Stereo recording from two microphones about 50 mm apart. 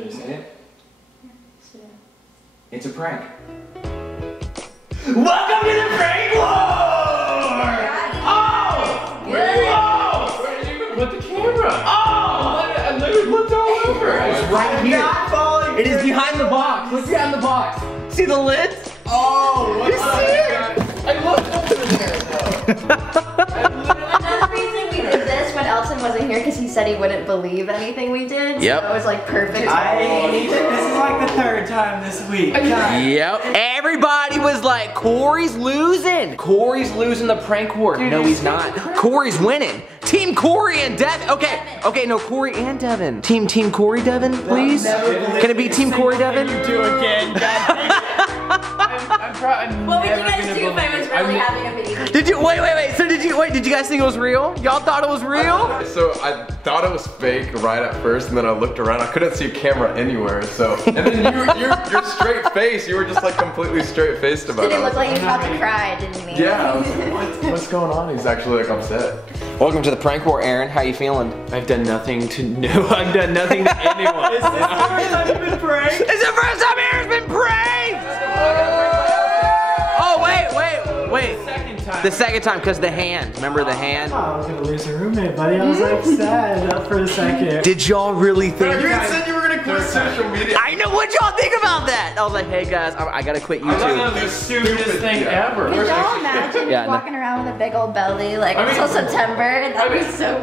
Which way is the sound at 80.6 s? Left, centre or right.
Centre.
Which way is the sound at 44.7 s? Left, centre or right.
Centre.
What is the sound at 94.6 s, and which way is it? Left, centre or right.
Speech, centre.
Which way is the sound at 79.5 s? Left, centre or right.
Right.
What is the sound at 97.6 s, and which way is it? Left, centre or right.
Speech, centre.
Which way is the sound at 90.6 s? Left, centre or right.
Right.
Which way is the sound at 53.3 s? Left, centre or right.
Centre.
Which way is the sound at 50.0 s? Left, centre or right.
Left.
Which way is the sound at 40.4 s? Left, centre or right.
Centre.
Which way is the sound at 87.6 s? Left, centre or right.
Centre.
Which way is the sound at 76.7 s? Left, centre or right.
Centre.